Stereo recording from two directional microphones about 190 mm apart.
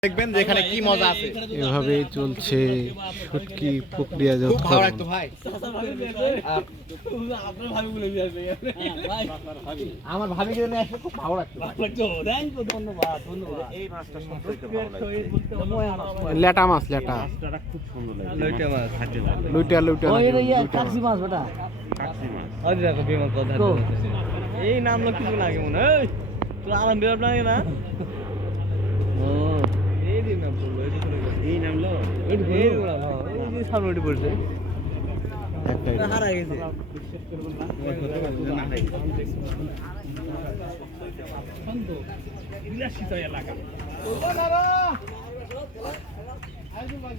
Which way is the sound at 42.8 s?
45° right (ahead or behind).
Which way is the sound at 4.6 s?
50° left (ahead or behind).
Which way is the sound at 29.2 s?
35° right (ahead or behind).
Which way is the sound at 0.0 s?
60° left (ahead or behind).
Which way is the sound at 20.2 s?
25° right (ahead or behind).